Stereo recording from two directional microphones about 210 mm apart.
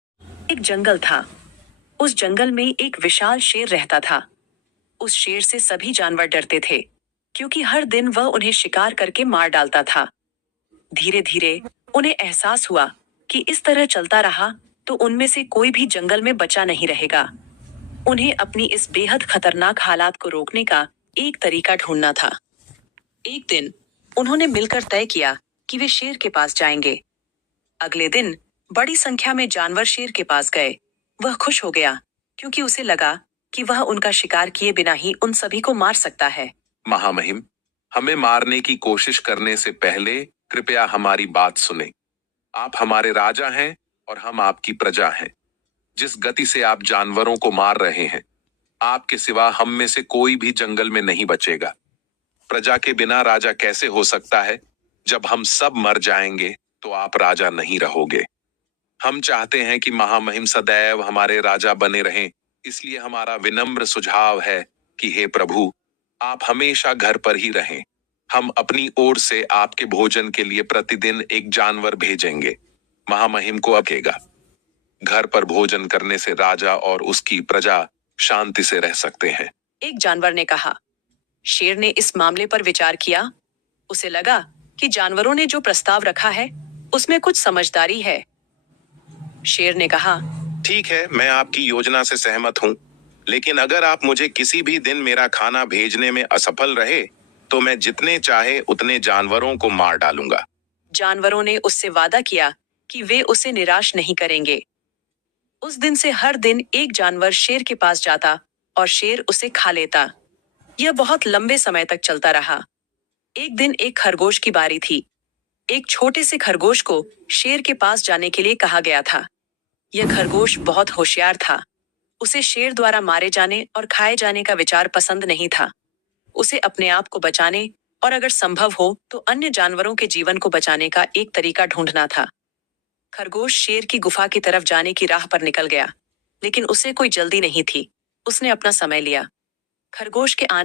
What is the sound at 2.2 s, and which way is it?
A woman's voice, 50° left (ahead or behind).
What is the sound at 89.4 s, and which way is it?
Speech, 40° left (ahead or behind).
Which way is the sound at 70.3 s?
40° left (ahead or behind).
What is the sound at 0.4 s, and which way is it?
A woman's voice, 50° left (ahead or behind).